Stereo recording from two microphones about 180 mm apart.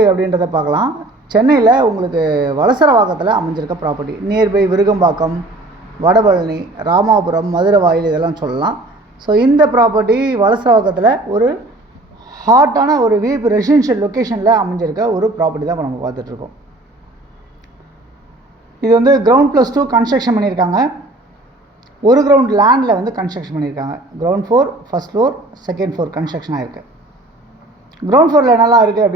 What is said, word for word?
அப்படின்றத பார்க்கலாம். சென்னையில் உங்களுக்கு வலசரவாக்கத்தில் அமைஞ்சிருக்க ப்ராப்பர்ட்டி, நியர்பை விருகம்பாக்கம், வடபழனி, ராமாபுரம், மதுரவாயில் இதெல்லாம் சொல்லலாம். ஸோ இந்த ப்ராப்பர்ட்டி வலசரவாக்கத்தில் ஒரு ஹாட்டான ஒரு வீப் ரெசிடென்ஷியல் லொக்கேஷனில் அமைஞ்சிருக்க ஒரு ப்ராப்பர்ட்டி தான் இப்போ நம்ம பார்த்துட்ருக்கோம். இது வந்து கிரவுண்ட் ப்ளஸ் டூ கன்ஸ்ட்ரக்ஷன் பண்ணியிருக்காங்க. ஒரு கிரவுண்ட் லேண்டில் வந்து கன்ஸ்ட்ரக்ஷன் பண்ணியிருக்காங்க. Ground four, first floor, second floor construction ஆகிருக்கு. கிரவுண்ட் ஃப்ளோரில் என்னெல்லாம் இருக்குது அப்படி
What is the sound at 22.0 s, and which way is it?
Speech, 20° right (ahead or behind).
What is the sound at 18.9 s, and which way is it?
Speech, 20° right (ahead or behind).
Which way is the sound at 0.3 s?
25° right (ahead or behind).